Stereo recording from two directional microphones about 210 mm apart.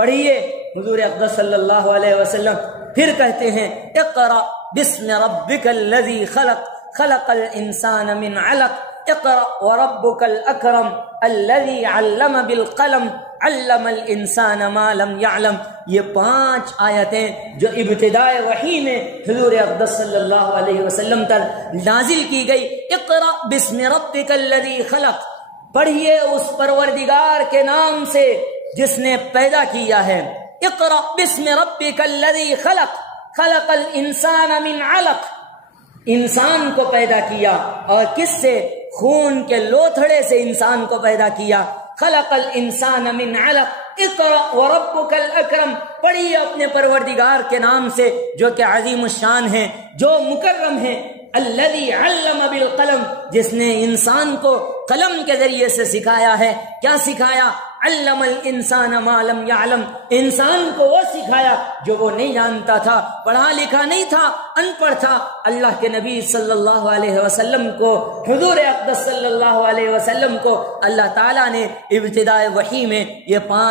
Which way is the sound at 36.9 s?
45° right (ahead or behind).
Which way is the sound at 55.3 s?
60° right (ahead or behind).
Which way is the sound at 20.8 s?
40° right (ahead or behind).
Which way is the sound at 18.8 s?
40° right (ahead or behind).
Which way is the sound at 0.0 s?
45° right (ahead or behind).